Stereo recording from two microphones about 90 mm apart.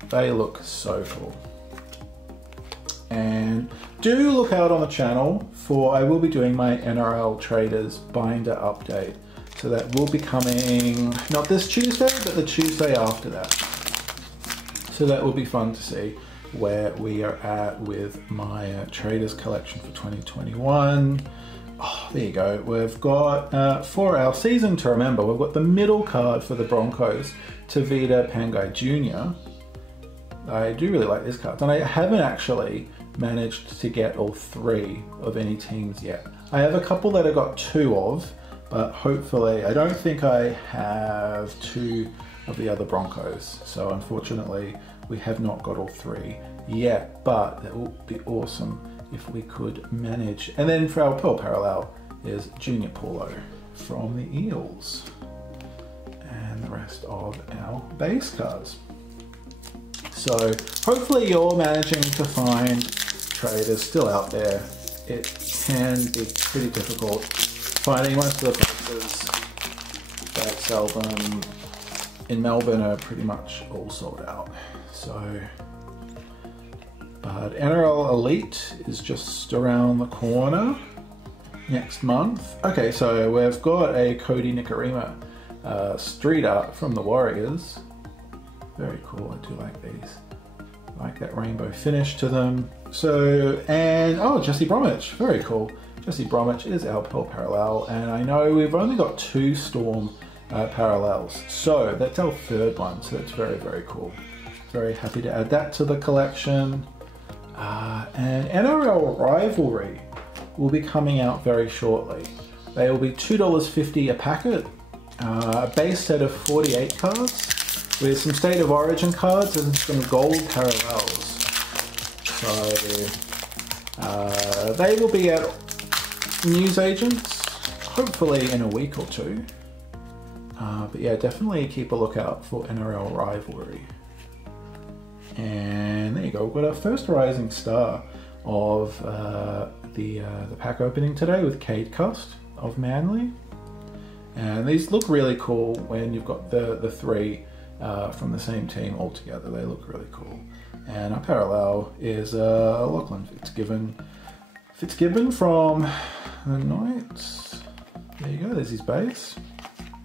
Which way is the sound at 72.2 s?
15° right (ahead or behind).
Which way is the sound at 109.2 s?
30° right (ahead or behind).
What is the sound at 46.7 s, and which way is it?
Speech, 10° right (ahead or behind).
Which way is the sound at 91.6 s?
15° right (ahead or behind).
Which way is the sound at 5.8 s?
15° right (ahead or behind).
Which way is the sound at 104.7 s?
10° right (ahead or behind).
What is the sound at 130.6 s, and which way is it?
Speech, 5° right (ahead or behind).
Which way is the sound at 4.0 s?
15° right (ahead or behind).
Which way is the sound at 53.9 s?
35° right (ahead or behind).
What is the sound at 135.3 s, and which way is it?
Speech, 5° right (ahead or behind).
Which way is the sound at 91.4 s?
15° right (ahead or behind).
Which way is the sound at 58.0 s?
15° right (ahead or behind).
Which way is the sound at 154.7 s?
5° right (ahead or behind).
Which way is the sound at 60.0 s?
Centre (ahead or behind).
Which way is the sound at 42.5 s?
10° right (ahead or behind).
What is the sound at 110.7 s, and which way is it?
Speech, 15° right (ahead or behind).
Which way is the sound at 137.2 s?
15° right (ahead or behind).